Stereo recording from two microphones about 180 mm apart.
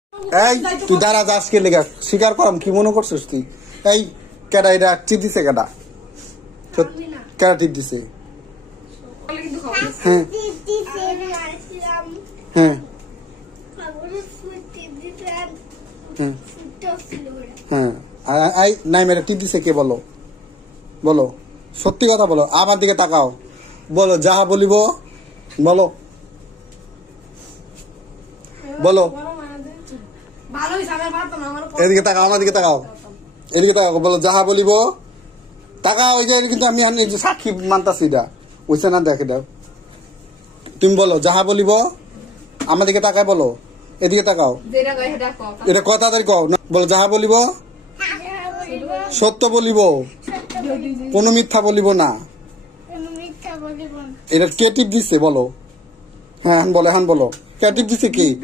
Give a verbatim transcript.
এই তুই দাঁড়া যা, আজকে লেগা স্বীকার করাম কি মনে করছিস তুই? এই কেডা এটা টিপ দিছে? কেডা কেডা টিপ দিছে? হ্যাঁ হ্যাঁ হ্যাঁ হ্যাঁ নাই মেরে টিপ দিছে কে? বলো বলো, সত্যি কথা বলো, আমার দিকে তাকাও, বলো যাহা বলিব বলো বলো। এদিকে তাকাও, আমার দিকে তাকাও, এদিকে তাকাও, বলো যাহা বলিব তাকাও। ওই যে কিন্তু আমি সাক্ষী মানতাছি, এটা ওইসে না দেখে দাও। তুমি বলো যাহা বলিব, আমার দিকে তাকায় বলো, এদিকে তাকাও, এটা কথা তাড়াতাড়ি কও। বলো যাহা বলিব সত্য বলিব, কোনো মিথ্যা বলিব না। এটা কে টিপ দিচ্ছে বলো? হ্যাঁ বলো, হ্যাঁ বলো, কে টিপ দিচ্ছে কি?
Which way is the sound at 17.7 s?
30° right (ahead or behind).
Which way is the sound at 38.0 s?
30° right (ahead or behind).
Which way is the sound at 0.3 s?
15° right (ahead or behind).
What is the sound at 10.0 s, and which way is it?
A child's voice, 25° right (ahead or behind).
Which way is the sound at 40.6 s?
35° right (ahead or behind).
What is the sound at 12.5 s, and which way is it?
Speech, 30° right (ahead or behind).